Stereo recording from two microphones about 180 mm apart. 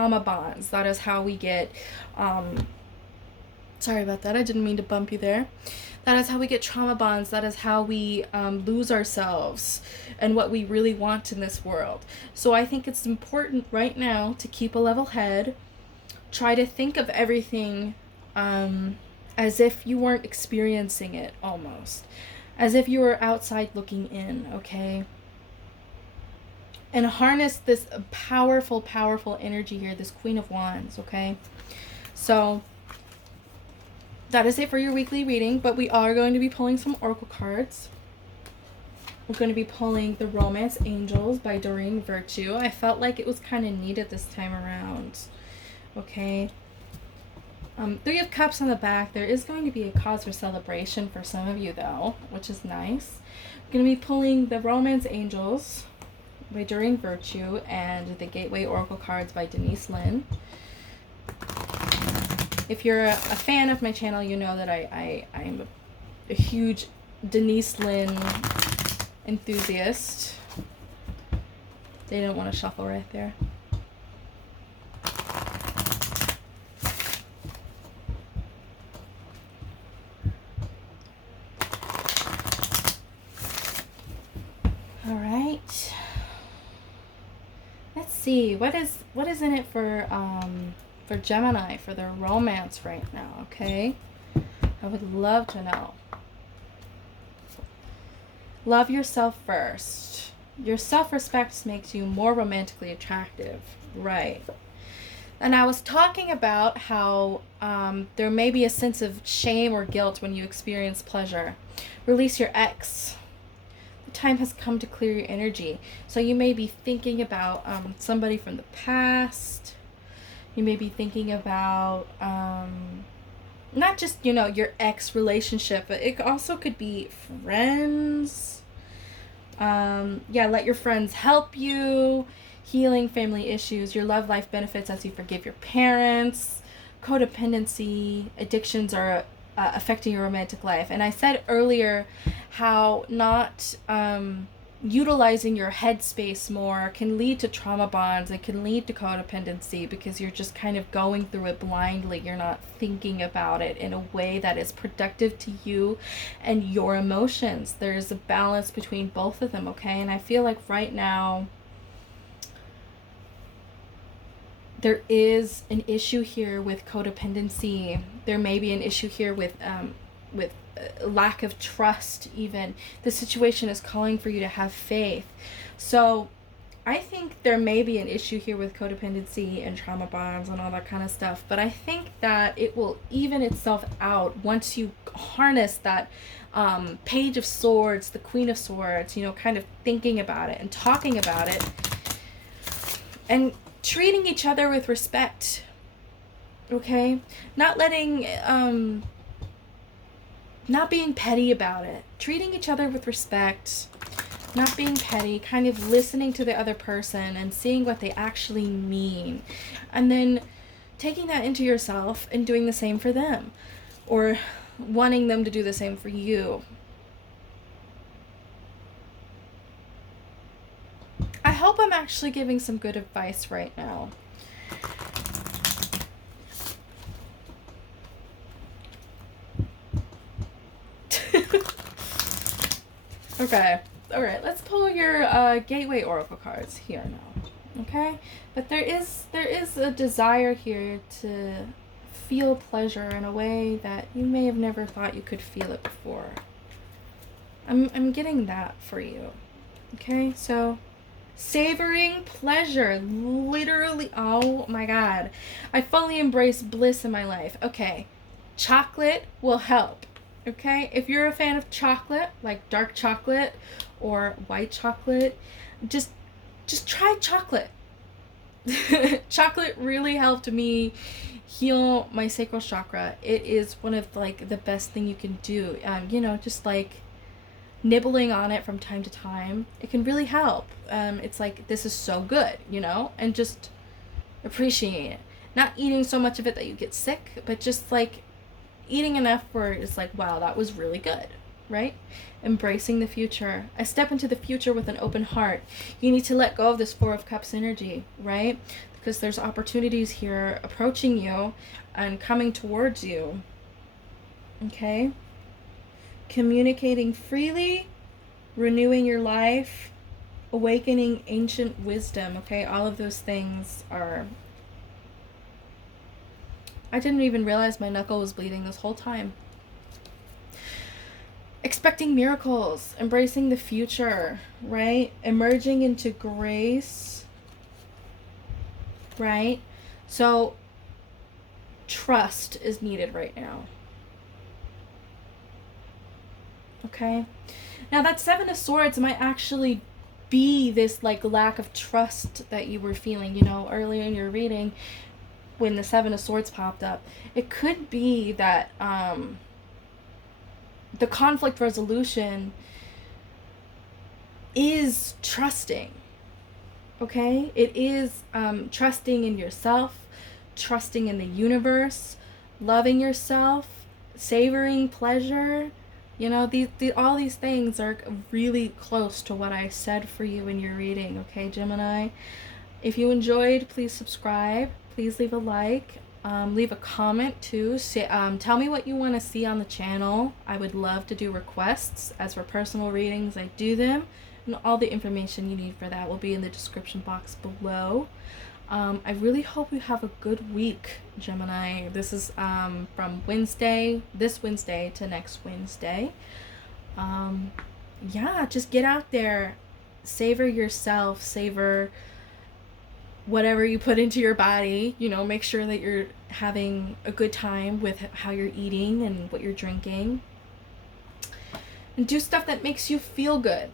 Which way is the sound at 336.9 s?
50° left (ahead or behind).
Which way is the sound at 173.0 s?
45° left (ahead or behind).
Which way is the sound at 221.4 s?
50° left (ahead or behind).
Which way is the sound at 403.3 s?
50° left (ahead or behind).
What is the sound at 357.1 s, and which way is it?
Speech, 45° left (ahead or behind).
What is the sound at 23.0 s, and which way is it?
A woman's voice, 50° left (ahead or behind).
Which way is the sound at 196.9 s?
50° left (ahead or behind).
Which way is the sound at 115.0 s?
50° left (ahead or behind).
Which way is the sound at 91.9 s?
50° left (ahead or behind).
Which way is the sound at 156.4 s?
50° left (ahead or behind).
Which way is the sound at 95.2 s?
50° left (ahead or behind).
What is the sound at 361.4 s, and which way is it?
Speech, 50° left (ahead or behind).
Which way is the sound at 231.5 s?
50° left (ahead or behind).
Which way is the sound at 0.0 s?
50° left (ahead or behind).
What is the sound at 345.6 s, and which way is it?
Speech, 55° left (ahead or behind).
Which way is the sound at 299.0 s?
45° left (ahead or behind).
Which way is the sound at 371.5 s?
45° left (ahead or behind).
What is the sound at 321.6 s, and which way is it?
Speech, 45° left (ahead or behind).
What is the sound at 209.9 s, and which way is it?
A woman's voice, 50° left (ahead or behind).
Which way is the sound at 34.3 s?
50° left (ahead or behind).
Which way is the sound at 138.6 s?
45° left (ahead or behind).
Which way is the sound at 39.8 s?
40° left (ahead or behind).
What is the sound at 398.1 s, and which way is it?
A woman's voice, 45° left (ahead or behind).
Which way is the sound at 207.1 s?
50° left (ahead or behind).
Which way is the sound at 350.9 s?
45° left (ahead or behind).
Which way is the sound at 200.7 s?
50° left (ahead or behind).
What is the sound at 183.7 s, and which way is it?
A woman's voice, 50° left (ahead or behind).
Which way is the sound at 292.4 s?
50° left (ahead or behind).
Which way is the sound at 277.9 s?
50° left (ahead or behind).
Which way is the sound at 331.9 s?
45° left (ahead or behind).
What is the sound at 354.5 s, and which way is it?
Speech, 45° left (ahead or behind).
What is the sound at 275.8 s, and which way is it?
A woman's voice, 50° left (ahead or behind).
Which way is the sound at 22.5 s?
50° left (ahead or behind).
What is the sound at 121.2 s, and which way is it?
A woman's voice, 45° left (ahead or behind).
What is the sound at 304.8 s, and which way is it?
Speech, 45° left (ahead or behind).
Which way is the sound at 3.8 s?
50° left (ahead or behind).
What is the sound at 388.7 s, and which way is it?
Speech, 50° left (ahead or behind).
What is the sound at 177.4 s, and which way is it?
A woman's voice, 50° left (ahead or behind).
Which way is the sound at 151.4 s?
45° left (ahead or behind).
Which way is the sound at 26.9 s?
50° left (ahead or behind).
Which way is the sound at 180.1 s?
50° left (ahead or behind).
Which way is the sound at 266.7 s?
50° left (ahead or behind).